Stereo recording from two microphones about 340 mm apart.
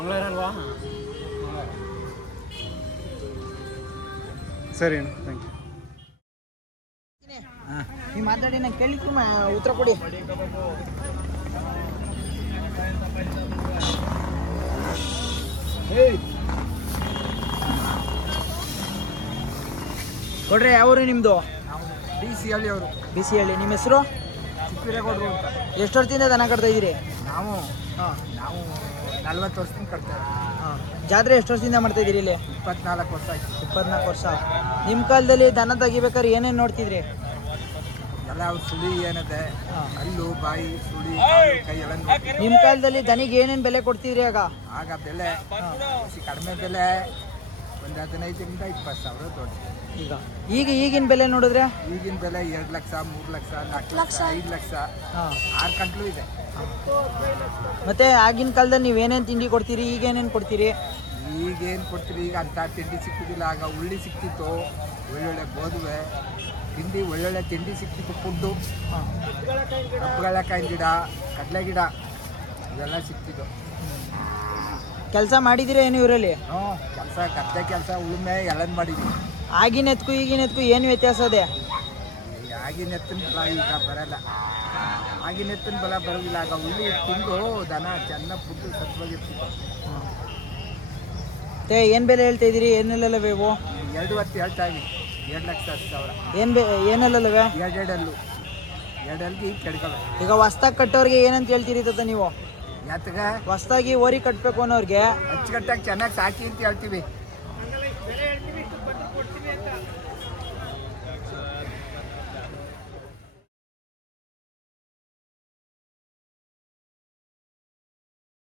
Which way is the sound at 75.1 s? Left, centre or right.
Centre.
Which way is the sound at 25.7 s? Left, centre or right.
Centre.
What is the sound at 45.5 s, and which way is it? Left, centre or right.
Speech, left.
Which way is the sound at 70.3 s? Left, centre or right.
Centre.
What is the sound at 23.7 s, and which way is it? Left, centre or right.
Speech, centre.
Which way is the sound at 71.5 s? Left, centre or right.
Centre.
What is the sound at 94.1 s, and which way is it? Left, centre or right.
Speech, centre.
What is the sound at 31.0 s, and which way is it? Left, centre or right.
A man's voice, centre.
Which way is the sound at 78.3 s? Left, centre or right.
Centre.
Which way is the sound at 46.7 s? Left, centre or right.
Centre.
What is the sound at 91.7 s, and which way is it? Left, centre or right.
Speech, centre.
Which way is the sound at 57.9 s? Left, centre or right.
Centre.